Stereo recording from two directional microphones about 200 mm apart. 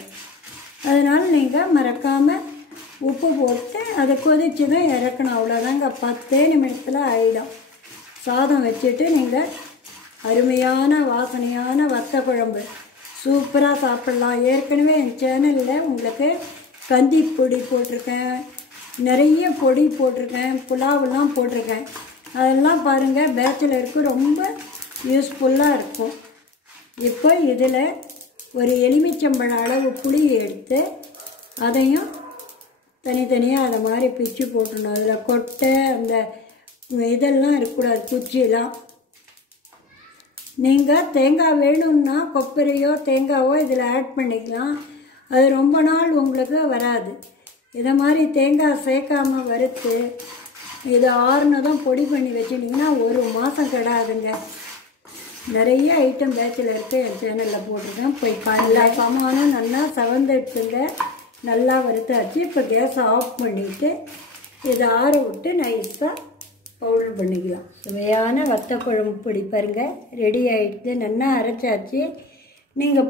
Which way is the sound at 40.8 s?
55° left (ahead or behind).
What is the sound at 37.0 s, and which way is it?
A woman's voice, 60° left (ahead or behind).